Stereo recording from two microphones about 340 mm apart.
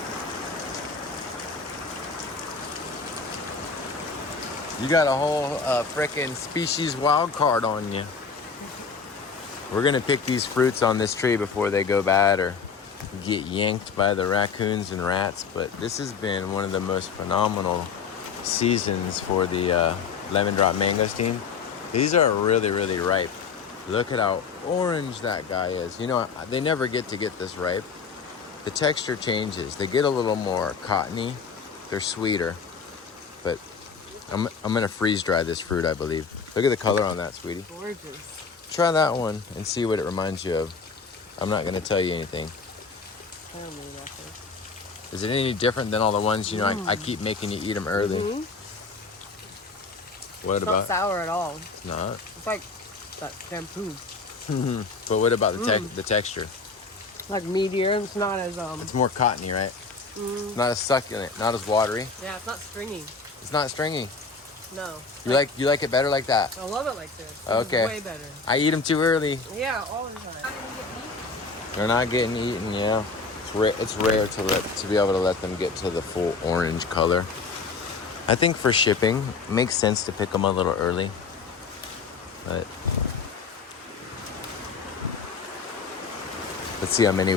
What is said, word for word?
You got a whole uh, frickin' species wild card on you. We're gonna pick these fruits on this tree before they go bad or get yanked by the raccoons and rats. But this has been one of the most phenomenal seasons for the uh, lemon drop mangosteen. These are really, really ripe. Look at how orange that guy is. You know, they never get to get this ripe. The texture changes. They get a little more cottony. They're sweeter. But I'm, I'm gonna freeze dry this fruit, I believe. Look at the color on that, sweetie. Gorgeous. Try that one and see what it reminds you of. I'm not gonna tell you anything. I don't know nothing. Is it any different than all the ones, you know, mm. I, I keep making you eat them early? Mm-hmm. What it's about? It's not sour at all. It's not? It's like that shampoo. But what about the, te mm. the texture? Like meatier. It's not as... um. It's more cottony, right? Mm. Not as succulent, not as watery. Yeah, it's not stringy. It's not stringy. No. You like, like you like it better like that? I love it like this. Okay. It's way better. I eat them too early. Yeah, all the time. They're not getting eaten, yeah. It's rare, it's rare to let to be able to let them get to the full orange color. I think for shipping, it makes sense to pick them a little early. But let's see how many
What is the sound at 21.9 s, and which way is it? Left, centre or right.
Speech, centre.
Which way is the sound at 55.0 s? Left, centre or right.
Centre.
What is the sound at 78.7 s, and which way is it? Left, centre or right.
Speech, centre.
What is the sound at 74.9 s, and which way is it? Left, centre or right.
Speech, centre.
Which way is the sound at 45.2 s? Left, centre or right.
Centre.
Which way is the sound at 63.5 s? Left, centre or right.
Centre.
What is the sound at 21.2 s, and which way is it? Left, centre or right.
Speech, left.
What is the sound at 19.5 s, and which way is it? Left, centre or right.
Speech, centre.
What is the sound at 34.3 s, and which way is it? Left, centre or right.
Speech, centre.